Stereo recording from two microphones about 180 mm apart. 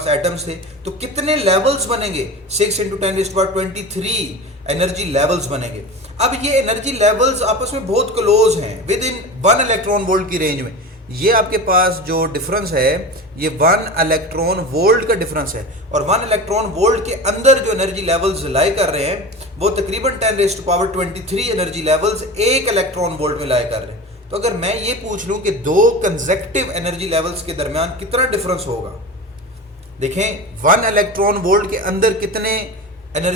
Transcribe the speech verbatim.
Atoms थे, तो कितने लेवल्स बनेंगे? Six into ten raised to power twenty three energy levels बनेंगे। अब ये एनर्जी लेवल्स आपस में बहुत क्लोज हैं, with in one electron volt की रेंज में। ये आपके पास जो डिफरेंस है ये वन इलेक्ट्रॉन वोल्ट का डिफरेंस है, और वन इलेक्ट्रॉन वोल्ट के अंदर जो एनर्जी लेवल्स लाई कर रहे हैं वो तकरीबन ten raised to power twenty three energy levels एक इलेक्ट्रॉन वोल्ट में लाई कर रहे हैं। तो अगर मैं ये पूछ लूँ कि दो कंसेक्टिव एनर्जी लेवल्स के दरमियान कितना डिफरेंस होगा, देखें वन इलेक्ट्रॉन वोल्ट के अंदर कितने एनर्जी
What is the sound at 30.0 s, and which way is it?
A man's voice, 40° right (ahead or behind).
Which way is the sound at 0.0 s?
35° right (ahead or behind).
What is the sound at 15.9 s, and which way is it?
A man's voice, 40° right (ahead or behind).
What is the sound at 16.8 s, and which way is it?
A man's voice, 40° right (ahead or behind).